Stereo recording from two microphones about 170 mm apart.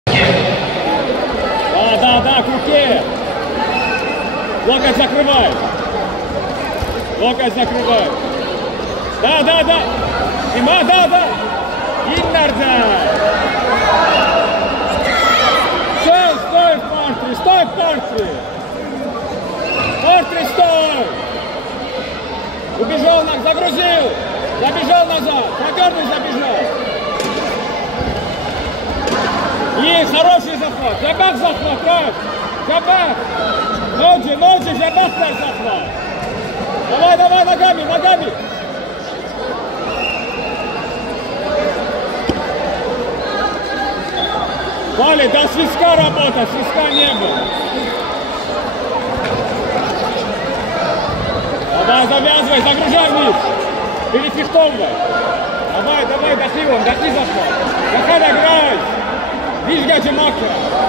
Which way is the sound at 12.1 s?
55° left (ahead or behind).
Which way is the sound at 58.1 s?
50° left (ahead or behind).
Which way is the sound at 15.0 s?
90° right.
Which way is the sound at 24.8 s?
55° left (ahead or behind).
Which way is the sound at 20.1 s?
55° left (ahead or behind).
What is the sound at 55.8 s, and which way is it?
Speech, 55° left (ahead or behind).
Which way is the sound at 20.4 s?
55° left (ahead or behind).